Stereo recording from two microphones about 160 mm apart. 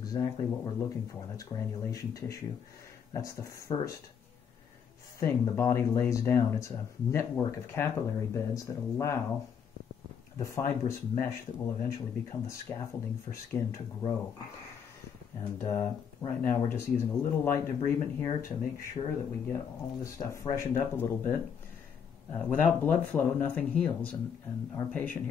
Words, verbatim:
Exactly what we're looking for. That's granulation tissue. That's the first thing the body lays down. It's a network of capillary beds that allow the fibrous mesh that will eventually become the scaffolding for skin to grow. And uh, right now we're just using a little light debridement here to make sure that we get all this stuff freshened up a little bit. Uh, without blood flow, nothing heals, and, and our patient here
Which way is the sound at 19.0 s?
20° left (ahead or behind).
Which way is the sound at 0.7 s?
20° left (ahead or behind).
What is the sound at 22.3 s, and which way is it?
Speech, 10° left (ahead or behind).